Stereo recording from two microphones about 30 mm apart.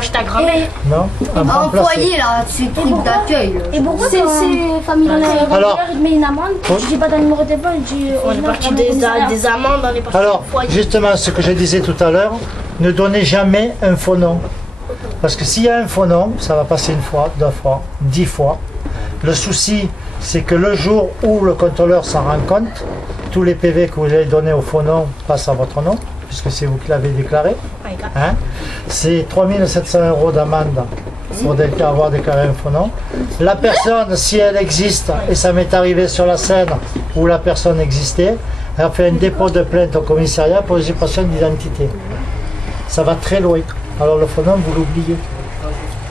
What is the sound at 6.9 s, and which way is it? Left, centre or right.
A woman's voice, right.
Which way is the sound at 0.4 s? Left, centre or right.
Right.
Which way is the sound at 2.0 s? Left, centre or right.
Left.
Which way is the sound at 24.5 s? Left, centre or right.
Centre.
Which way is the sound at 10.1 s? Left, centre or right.
Centre.